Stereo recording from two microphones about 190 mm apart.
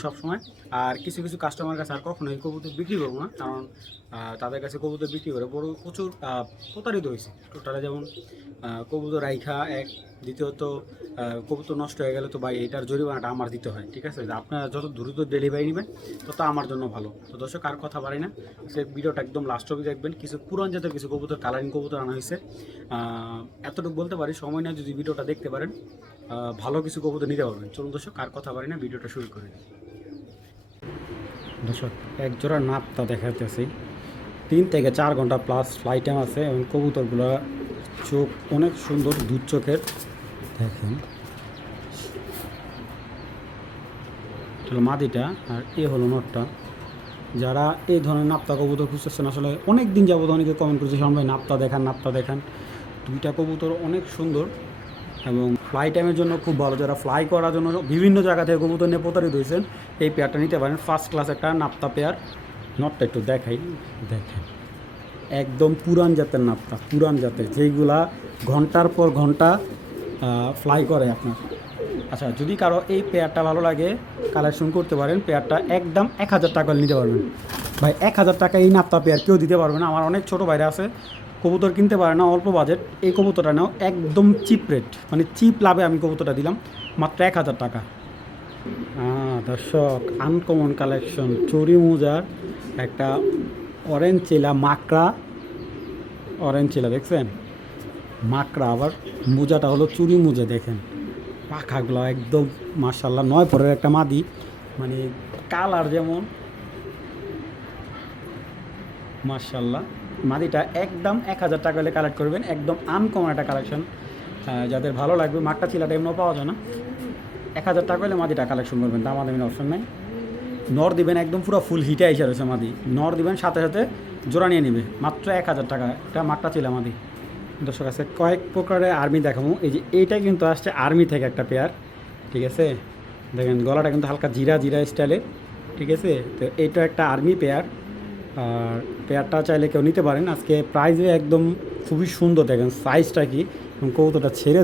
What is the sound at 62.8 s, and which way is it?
Speech, 5° right (ahead or behind).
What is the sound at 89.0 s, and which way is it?
Speech, 5° left (ahead or behind).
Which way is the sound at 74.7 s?
Centre (ahead or behind).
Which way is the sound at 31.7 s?
5° right (ahead or behind).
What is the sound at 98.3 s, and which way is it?
Speech, 10° right (ahead or behind).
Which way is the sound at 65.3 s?
5° right (ahead or behind).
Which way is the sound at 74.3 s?
20° right (ahead or behind).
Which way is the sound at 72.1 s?
Centre (ahead or behind).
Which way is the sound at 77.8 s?
20° right (ahead or behind).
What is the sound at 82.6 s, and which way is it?
Speech, 5° left (ahead or behind).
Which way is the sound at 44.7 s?
Centre (ahead or behind).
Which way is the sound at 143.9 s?
15° right (ahead or behind).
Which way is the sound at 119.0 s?
10° right (ahead or behind).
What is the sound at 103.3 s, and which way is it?
Speech, 20° right (ahead or behind).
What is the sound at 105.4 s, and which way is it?
Speech, 5° left (ahead or behind).